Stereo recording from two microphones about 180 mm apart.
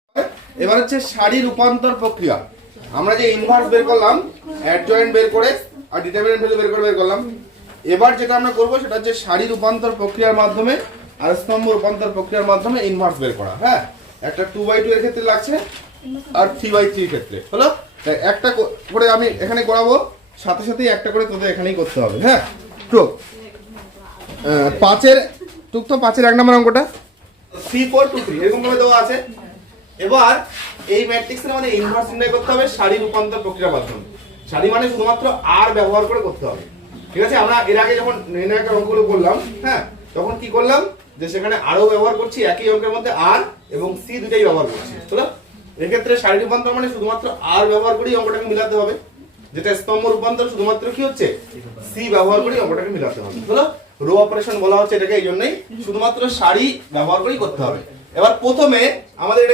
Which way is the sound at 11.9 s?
35° right (ahead or behind).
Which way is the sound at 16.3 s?
30° right (ahead or behind).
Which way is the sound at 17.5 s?
30° right (ahead or behind).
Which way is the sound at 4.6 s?
35° right (ahead or behind).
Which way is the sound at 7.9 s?
35° right (ahead or behind).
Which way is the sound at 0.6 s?
45° right (ahead or behind).